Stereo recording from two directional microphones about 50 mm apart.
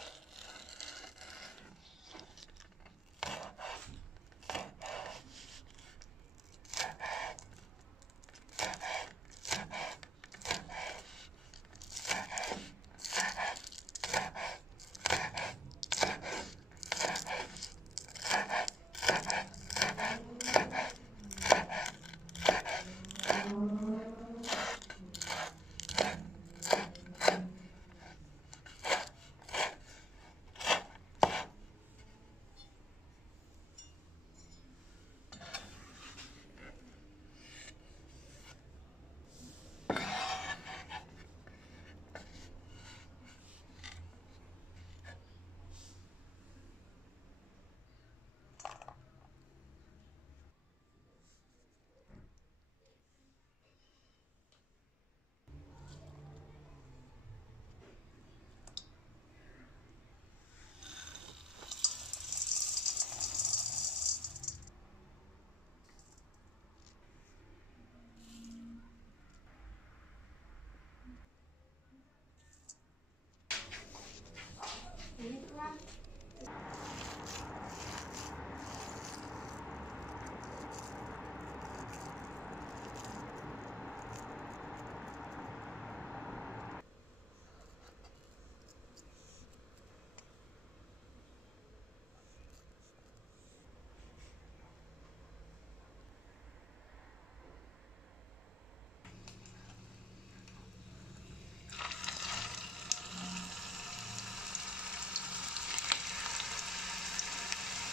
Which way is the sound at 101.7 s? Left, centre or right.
Centre.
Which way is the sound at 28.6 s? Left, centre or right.
Centre.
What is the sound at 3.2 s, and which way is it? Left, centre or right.
Rub, centre.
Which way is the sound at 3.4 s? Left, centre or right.
Centre.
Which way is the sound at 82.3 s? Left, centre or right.
Centre.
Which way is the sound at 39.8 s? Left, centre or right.
Centre.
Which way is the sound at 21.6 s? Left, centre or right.
Centre.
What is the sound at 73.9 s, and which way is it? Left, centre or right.
Dog, left.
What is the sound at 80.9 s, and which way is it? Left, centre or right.
Vehicle, centre.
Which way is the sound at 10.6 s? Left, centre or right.
Centre.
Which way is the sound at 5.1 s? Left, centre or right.
Centre.